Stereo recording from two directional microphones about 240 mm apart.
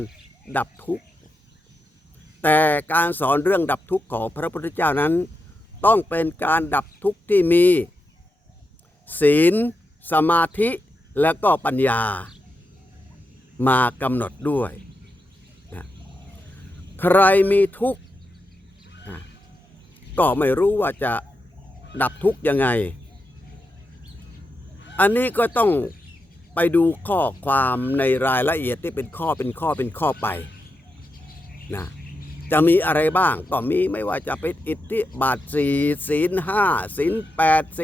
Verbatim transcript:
ดับทุกข์แต่การสอนเรื่องดับทุกข์ของพระพุทธเจ้านั้นต้องเป็นการดับทุกข์ที่มีศีลสมาธิและก็ปัญญามากำหนดด้วยนะใครมีทุกข์นะก็ไม่รู้ว่าจะดับทุกข์ยังไงอันนี้ก็ต้องไปดูข้อความในรายละเอียดที่เป็นข้อเป็นข้อเป็นข้อไปนะจะมีอะไรบ้างก็มีไม่ว่าจะเป็นอิทธิบาทสี่ศีลห้าศีลแปด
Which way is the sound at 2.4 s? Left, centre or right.
Centre.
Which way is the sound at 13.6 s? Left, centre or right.
Centre.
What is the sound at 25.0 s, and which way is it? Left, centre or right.
Speech, centre.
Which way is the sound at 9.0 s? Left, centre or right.
Centre.